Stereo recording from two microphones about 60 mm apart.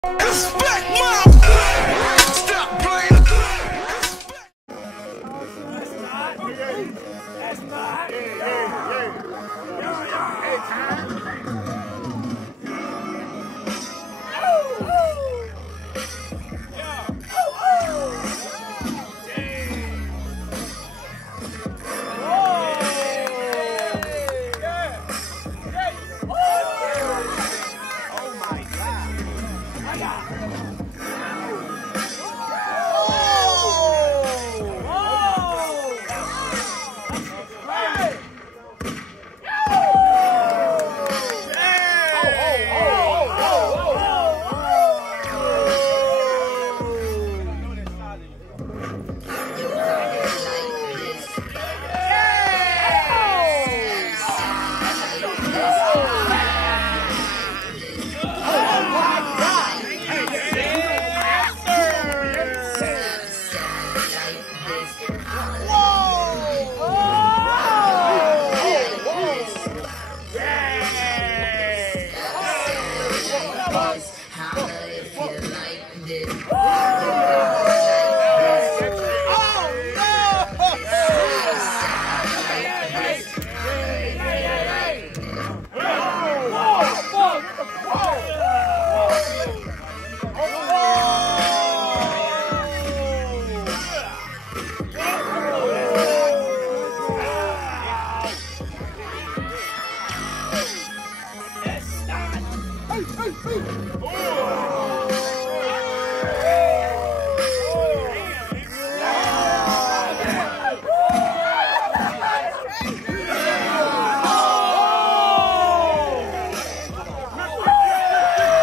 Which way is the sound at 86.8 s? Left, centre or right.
Centre.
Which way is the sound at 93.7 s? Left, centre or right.
Centre.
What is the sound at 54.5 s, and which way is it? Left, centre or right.
Music, right.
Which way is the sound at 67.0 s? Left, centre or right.
Left.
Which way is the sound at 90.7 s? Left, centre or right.
Right.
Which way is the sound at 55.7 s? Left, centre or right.
Right.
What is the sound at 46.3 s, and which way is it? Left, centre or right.
Music, centre.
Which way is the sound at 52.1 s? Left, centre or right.
Right.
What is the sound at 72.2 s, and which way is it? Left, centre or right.
Music, centre.